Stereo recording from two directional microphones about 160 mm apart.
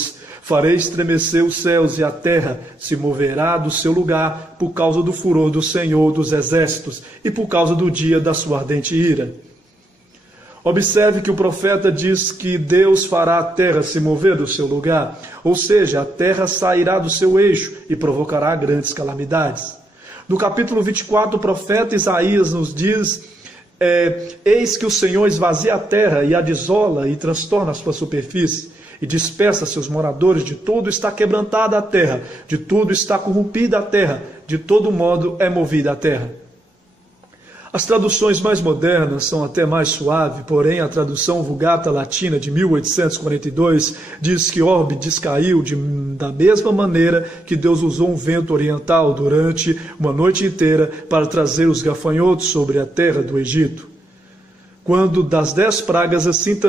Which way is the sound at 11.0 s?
15° right (ahead or behind).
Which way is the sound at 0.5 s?
15° right (ahead or behind).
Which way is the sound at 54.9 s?
10° right (ahead or behind).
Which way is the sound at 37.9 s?
10° right (ahead or behind).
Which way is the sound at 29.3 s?
10° right (ahead or behind).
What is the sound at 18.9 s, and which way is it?
A man's voice, 15° right (ahead or behind).